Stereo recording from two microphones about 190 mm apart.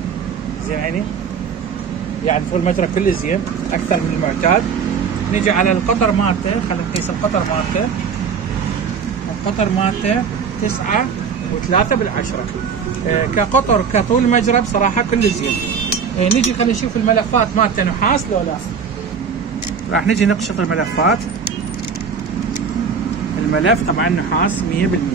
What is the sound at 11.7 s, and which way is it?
Speech, 45° left (ahead or behind).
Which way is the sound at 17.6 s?
45° left (ahead or behind).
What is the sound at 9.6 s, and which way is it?
Speech, 35° left (ahead or behind).